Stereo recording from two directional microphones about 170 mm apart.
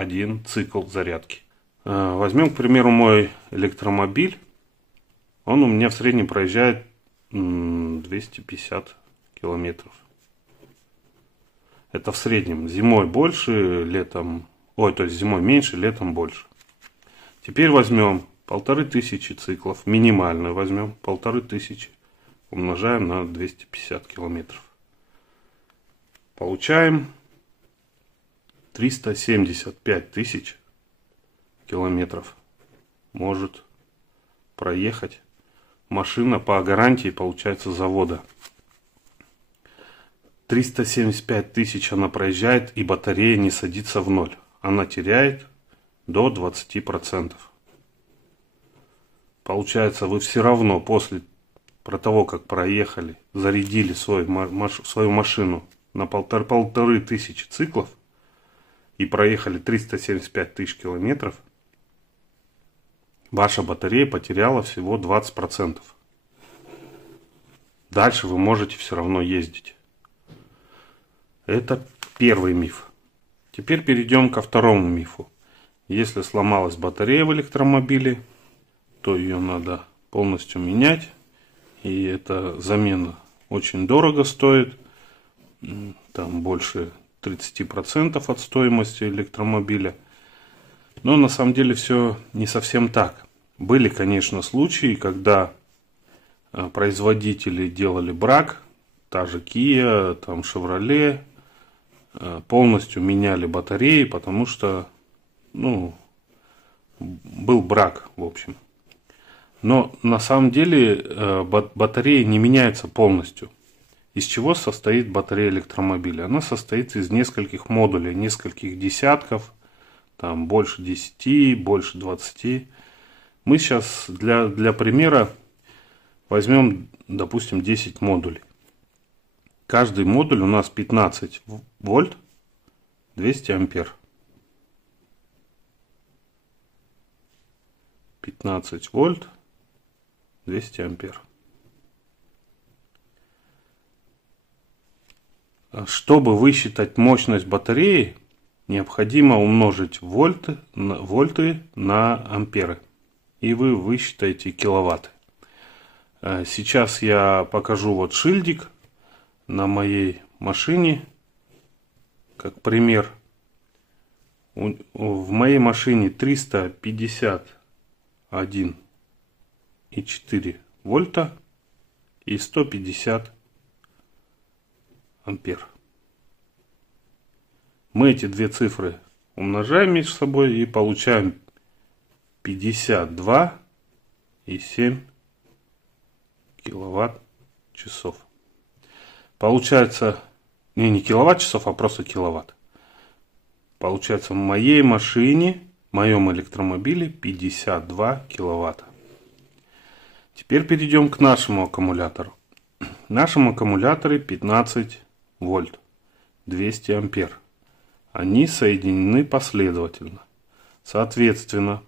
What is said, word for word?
один цикл зарядки. Возьмем, к примеру, мой электромобиль. Он у меня в среднем проезжает двести пятьдесят километров. Это в среднем. Зимой больше, летом... Ой, то есть зимой меньше, летом больше. Теперь возьмем полторы тысячи циклов. Минимально возьмем полторы тысячи. Умножаем на двести пятьдесят километров. Получаем триста семьдесят пять тысяч километров может проехать машина по гарантии, получается, завода. триста семьдесят пять тысяч она проезжает, и батарея не садится в ноль. Она теряет до двадцати процентов. Получается, вы все равно после про того, как проехали, зарядили свой, маш, свою машину на полтор, полторы тысячи циклов и проехали триста семьдесят пять тысяч километров, ваша батарея потеряла всего двадцать процентов. Дальше вы можете все равно ездить. Это первый миф. Теперь перейдем ко второму мифу. Если сломалась батарея в электромобиле, то ее надо полностью менять. И эта замена очень дорого стоит. Там больше тридцати процентов от стоимости электромобиля. Но на самом деле все не совсем так. Были, конечно, случаи, когда производители делали брак, та же Kia, там Chevrolet, полностью меняли батареи, потому что, ну, был брак, в общем. Но на самом деле батарея не меняется полностью. Из чего состоит батарея электромобиля? Она состоит из нескольких модулей, нескольких десятков, там больше десяти, больше двадцати. Мы сейчас для, для примера возьмем, допустим, десять модулей. Каждый модуль у нас пятнадцать вольт, двести ампер. пятнадцать вольт, двести ампер. Чтобы высчитать мощность батареи, необходимо умножить вольты, вольты на амперы. И вы высчитаете киловатты. Сейчас я покажу вот шильдик на моей машине, как пример. В моей машине триста пятьдесят один и четыре вольта и сто пятьдесят ампер. Мы эти две цифры умножаем между собой и получаем пятьдесят два и семь киловатт часов. Получается, не, не киловатт часов, а просто киловатт. Получается, в моей машине, в моем электромобиле пятьдесят два киловатта. Теперь перейдем к нашему аккумулятору. В нашем аккумуляторе пятнадцать вольт, двести ампер. Они соединены последовательно. Соответственно,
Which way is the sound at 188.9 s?
20° right (ahead or behind).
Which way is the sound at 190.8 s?
20° right (ahead or behind).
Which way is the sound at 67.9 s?
20° right (ahead or behind).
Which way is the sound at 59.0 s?
15° right (ahead or behind).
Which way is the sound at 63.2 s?
15° right (ahead or behind).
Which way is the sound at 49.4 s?
15° right (ahead or behind).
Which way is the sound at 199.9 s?
20° right (ahead or behind).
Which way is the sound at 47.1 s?
15° right (ahead or behind).